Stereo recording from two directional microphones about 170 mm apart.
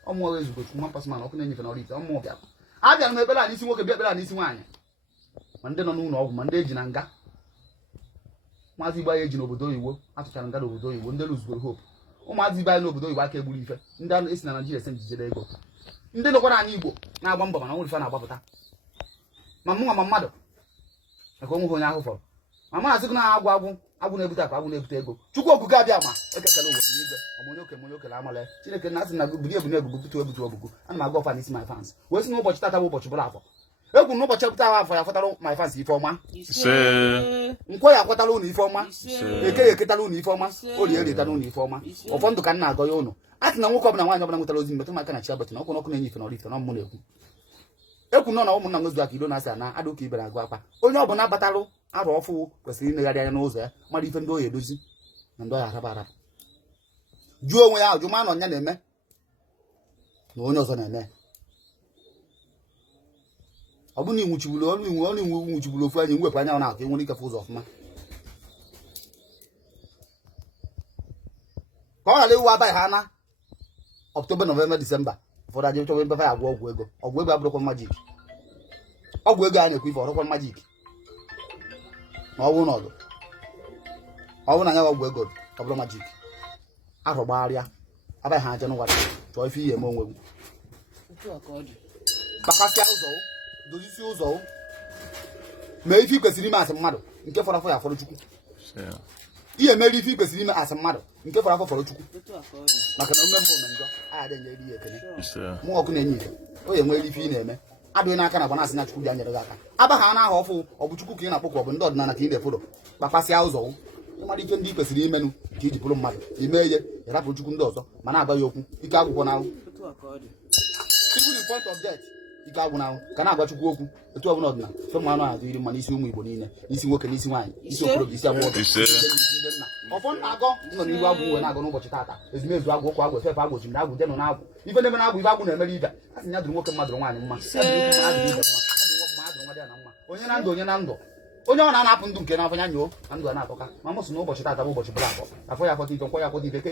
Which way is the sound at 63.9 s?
20° right (ahead or behind).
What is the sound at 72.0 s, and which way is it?
A man's voice, 20° right (ahead or behind).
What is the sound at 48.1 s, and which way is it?
Speech, 20° right (ahead or behind).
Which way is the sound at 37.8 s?
20° right (ahead or behind).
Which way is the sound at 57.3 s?
20° right (ahead or behind).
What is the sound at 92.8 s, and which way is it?
Speech, 10° right (ahead or behind).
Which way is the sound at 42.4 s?
15° right (ahead or behind).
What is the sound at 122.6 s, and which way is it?
A man's voice, 40° right (ahead or behind).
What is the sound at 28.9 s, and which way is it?
Speech, 20° right (ahead or behind).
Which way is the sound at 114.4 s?
40° right (ahead or behind).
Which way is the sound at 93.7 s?
20° right (ahead or behind).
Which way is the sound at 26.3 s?
40° right (ahead or behind).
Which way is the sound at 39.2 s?
Centre (ahead or behind).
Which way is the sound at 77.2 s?
45° right (ahead or behind).